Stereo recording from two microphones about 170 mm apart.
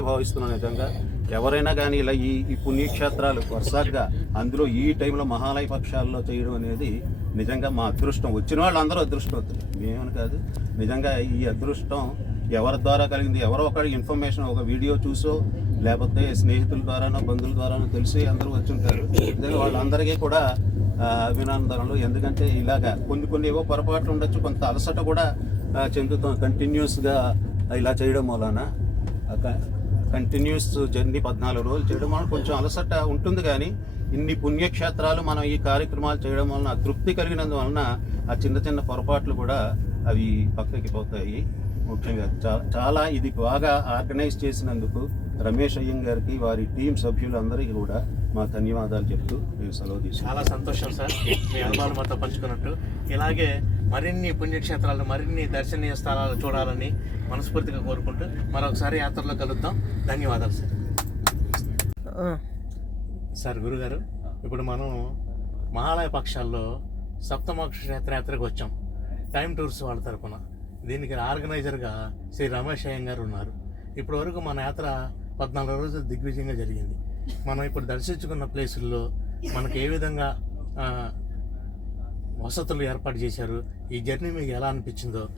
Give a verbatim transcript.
భావిస్తున్నాను. నిజంగా ఎవరైనా కానీ ఇలా ఈ ఈ పుణ్యక్షేత్రాలు వరుసగా అందులో ఈ టైంలో మహాలయ పక్షాల్లో చేయడం అనేది నిజంగా మా అదృష్టం. వచ్చిన వాళ్ళు అందరూ అదృష్టవంతులు, మేమని కాదు. నిజంగా ఈ అదృష్టం ఎవరి ద్వారా కలిగింది, ఎవరో ఒక ఇన్ఫర్మేషన్ ఒక వీడియో చూసో లేకపోతే స్నేహితుల ద్వారానో బంధువుల ద్వారానో తెలిసి అందరూ వచ్చి ఉంటారు. నిజంగా వాళ్ళందరికీ కూడా అభినందనలు. ఎందుకంటే ఇలాగా కొన్ని కొన్ని ఏవో పొరపాట్లు ఉండొచ్చు, కొంత అలసట కూడా చెందుతాం కంటిన్యూస్గా ఇలా చేయడం వలన. కంటిన్యూస్ జర్నీ పద్నాలుగు రోజులు చేయడం వలన కొంచెం అలసట ఉంటుంది. కానీ ఇన్ని పుణ్యక్షేత్రాలు మనం ఈ కార్యక్రమాలు చేయడం వలన తృప్తి కలిగినందువలన ఆ చిన్న చిన్న పొరపాట్లు కూడా అవి పక్కకి పోతాయి. ముఖ్యంగా చాలా ఇది బాగా ఆర్గనైజ్ చేసినందుకు రమేష్ అయ్యం గారికి, వారి టీం సభ్యులందరికీ కూడా మా ధన్యవాదాలు చెప్తూ నేను సెలవు తీసుకు. చాలా సంతోషం సార్ మీ అనుభవాలు మాతో పంచుకున్నట్టు. ఇలాగే మరిన్ని పుణ్యక్షేత్రాలు, మరిన్ని దర్శనీయ స్థలాలు చూడాలని మనస్ఫూర్తిగా కోరుకుంటూ మరొకసారి యాత్రలో కలుద్దాం. ధన్యవాదాలు సార్. సార్ గురుగారు, ఇప్పుడు మనం మహాలయ పక్షాల్లో సప్తమోక్ష క్షేత్రయాత్రకు వచ్చాం టైం టూర్స్ వాళ్ళ తరఫున. దీనికి ఆర్గనైజర్గా శ్రీ రమేష్ అయ్యం గారు ఉన్నారు. ఇప్పటి వరకు మన యాత్ర పద్నాలుగు రోజులు దిగ్విజయంగా జరిగింది. మనం ఇప్పుడు దర్శించుకున్న ప్లేసుల్లో మనకు ఏ విధంగా వసతులు ఏర్పాటు చేశారు, ఈ జర్నీ మీకు ఎలా అనిపించిందో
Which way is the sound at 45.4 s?
20° left (ahead or behind).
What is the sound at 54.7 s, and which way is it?
Speech, 5° right (ahead or behind).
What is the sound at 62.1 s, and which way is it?
Speech, 5° left (ahead or behind).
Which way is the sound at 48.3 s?
10° left (ahead or behind).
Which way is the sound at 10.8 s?
15° left (ahead or behind).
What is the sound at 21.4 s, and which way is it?
A man's voice, 20° left (ahead or behind).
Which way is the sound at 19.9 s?
20° left (ahead or behind).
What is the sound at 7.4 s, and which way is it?
Speech, 10° left (ahead or behind).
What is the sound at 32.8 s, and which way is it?
Speech, centre (ahead or behind).